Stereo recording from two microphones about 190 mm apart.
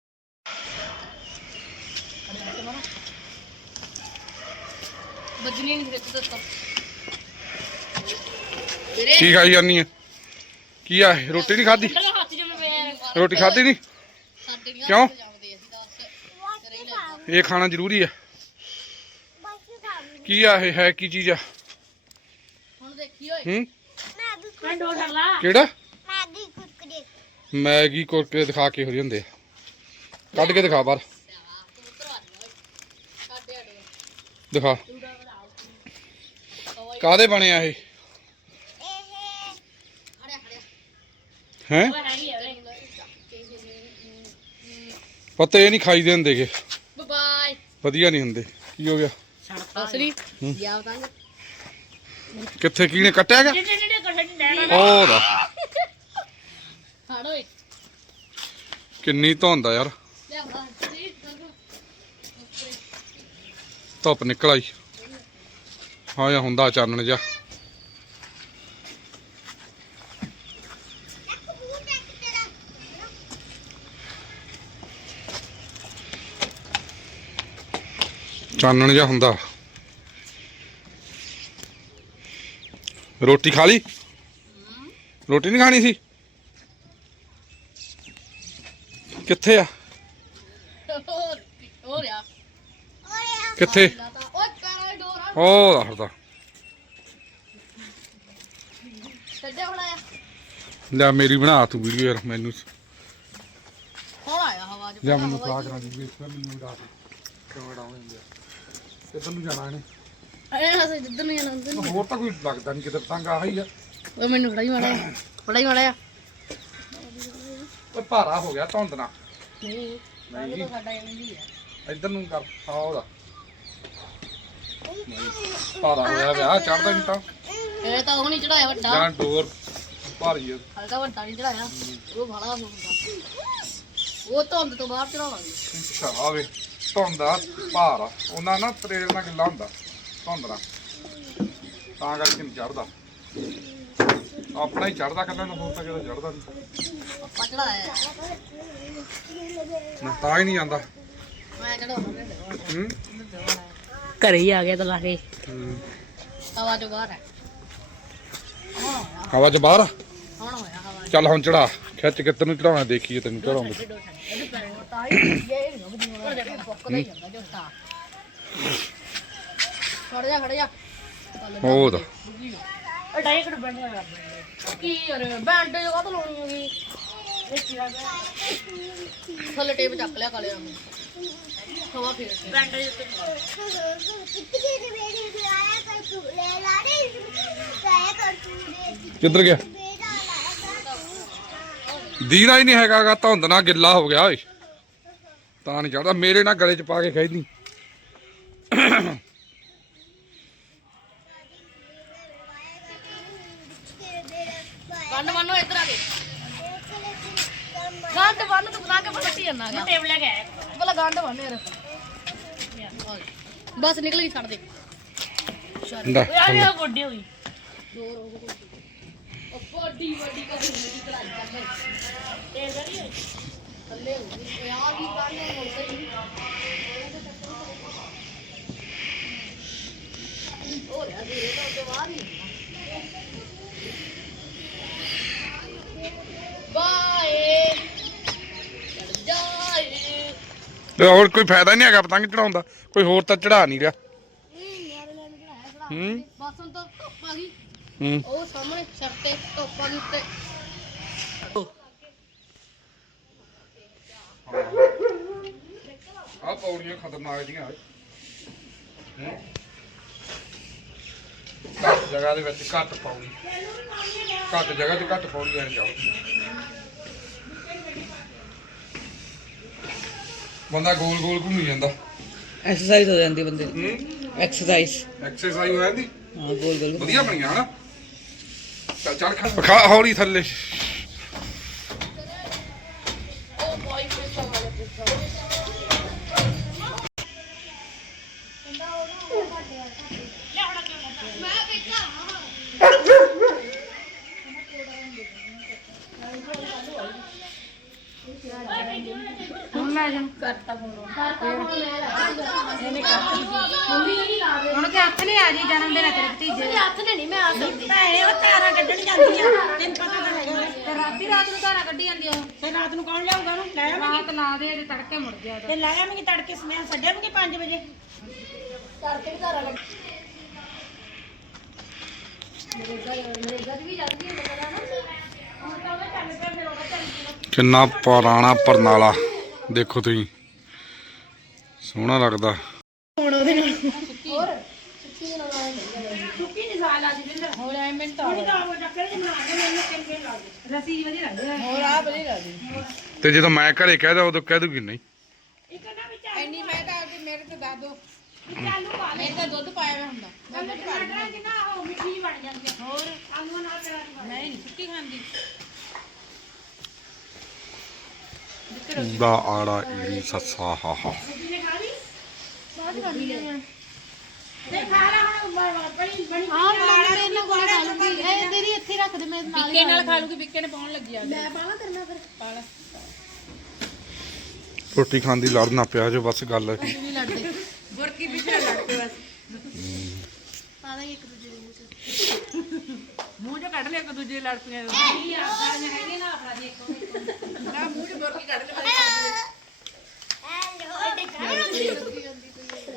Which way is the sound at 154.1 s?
15° right (ahead or behind).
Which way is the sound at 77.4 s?
10° right (ahead or behind).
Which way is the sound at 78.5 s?
5° right (ahead or behind).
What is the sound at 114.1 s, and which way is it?
Speech, 60° right (ahead or behind).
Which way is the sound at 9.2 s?
5° right (ahead or behind).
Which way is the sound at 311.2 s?
15° left (ahead or behind).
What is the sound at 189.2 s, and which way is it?
Speech, 90° right.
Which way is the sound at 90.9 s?
20° left (ahead or behind).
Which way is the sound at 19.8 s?
5° right (ahead or behind).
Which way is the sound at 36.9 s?
Centre (ahead or behind).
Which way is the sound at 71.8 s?
60° left (ahead or behind).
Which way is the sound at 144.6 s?
Centre (ahead or behind).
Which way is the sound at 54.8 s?
35° right (ahead or behind).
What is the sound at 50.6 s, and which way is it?
Speech, 60° right (ahead or behind).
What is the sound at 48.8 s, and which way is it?
Speech, 25° right (ahead or behind).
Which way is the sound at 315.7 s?
25° left (ahead or behind).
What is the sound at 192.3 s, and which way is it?
Speech, 5° right (ahead or behind).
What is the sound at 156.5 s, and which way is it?
A woman's voice, 25° right (ahead or behind).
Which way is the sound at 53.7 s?
70° right (ahead or behind).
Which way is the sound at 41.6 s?
5° left (ahead or behind).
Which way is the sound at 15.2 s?
50° right (ahead or behind).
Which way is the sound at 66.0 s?
Centre (ahead or behind).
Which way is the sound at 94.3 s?
50° right (ahead or behind).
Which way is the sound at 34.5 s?
5° right (ahead or behind).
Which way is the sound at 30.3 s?
5° right (ahead or behind).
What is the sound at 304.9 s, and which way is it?
Speech, 10° left (ahead or behind).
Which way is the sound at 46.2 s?
5° right (ahead or behind).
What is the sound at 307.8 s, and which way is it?
A woman's voice, 30° left (ahead or behind).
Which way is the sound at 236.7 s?
40° left (ahead or behind).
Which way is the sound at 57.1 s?
60° right (ahead or behind).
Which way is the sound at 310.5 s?
25° left (ahead or behind).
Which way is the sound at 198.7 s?
5° right (ahead or behind).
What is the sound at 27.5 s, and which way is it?
A man's voice, centre (ahead or behind).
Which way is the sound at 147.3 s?
15° right (ahead or behind).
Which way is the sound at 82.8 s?
5° right (ahead or behind).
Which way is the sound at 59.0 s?
Centre (ahead or behind).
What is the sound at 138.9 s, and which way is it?
Speech, 10° left (ahead or behind).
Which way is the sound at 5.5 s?
30° right (ahead or behind).